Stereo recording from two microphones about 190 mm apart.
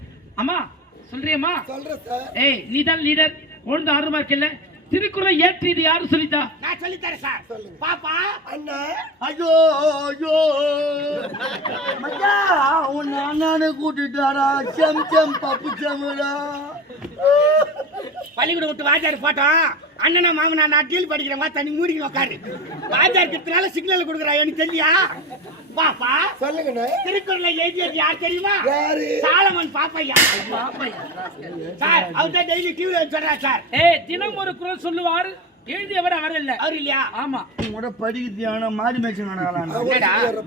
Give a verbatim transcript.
அம்மா சொல்றியம்மா? சொல்றேன் சார். ஏய் நீ தான் லீடர், ஒழுங்கு ஆர்வமா இருக்கல. திருக்குறளை ஏற்றி இது யாரு சொல்லித்தா? நான் சொல்லி தரேன் சார். பாப்பா அண்ணா ஐயோ ஐயோ மச்சா உன் அண்ணானே கூட்டிட்டாரா? செம் செம் பப்பு செம்டா. பள்ளிக்கூட விட்டு வாஜார் போட்டோம். அண்ணனா மாமனா நான் டீல் படிக்கிறேன், வா தண்ணி மூடிக்கணும் உட்காரு. வாஜார் கிட்டனால சிக்னல் கொடுக்குறா, எனக்கு தெரியா? பாப்பா சொல்லுங்க. திருக்குறளை எழுதியது யார் தெரியுமா? யாரு? சாலமன் பாப்பையா. பாப்பையா சார், அவர்தான் டெய்லி டிவி சொல்றா சார். ஏய் தினம் ஒரு குறள் சொல்லுவார், எழுதியவர் அவர் இல்ல. அவர் இல்லையா? ஆமா. உங்களோட படிக்க தியான மாடி மேட்ச் நடக்கலாம்.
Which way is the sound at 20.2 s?
20° right (ahead or behind).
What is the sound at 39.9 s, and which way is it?
A man's voice, 25° right (ahead or behind).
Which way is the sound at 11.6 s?
25° left (ahead or behind).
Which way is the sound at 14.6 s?
20° left (ahead or behind).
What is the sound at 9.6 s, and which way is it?
Speech, centre (ahead or behind).